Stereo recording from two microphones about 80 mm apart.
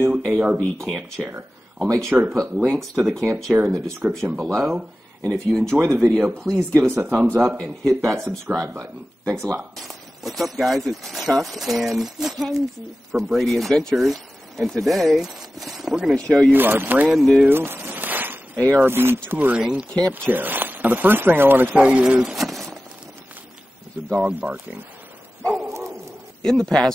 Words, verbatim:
new A R B camp chair. I'll make sure to put links to the camp chair in the description below. And if you enjoy the video, please give us a thumbs up and hit that subscribe button. Thanks a lot. What's up, guys? It's Chuck and Mackenzie from Brady Adventures. And today, we're going to show you our brand new A R B Touring camp chair. Now, the first thing I want to show you is there's a dog barking. In the past,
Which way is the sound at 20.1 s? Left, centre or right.
Right.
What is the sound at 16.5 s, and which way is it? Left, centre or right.
Speech, right.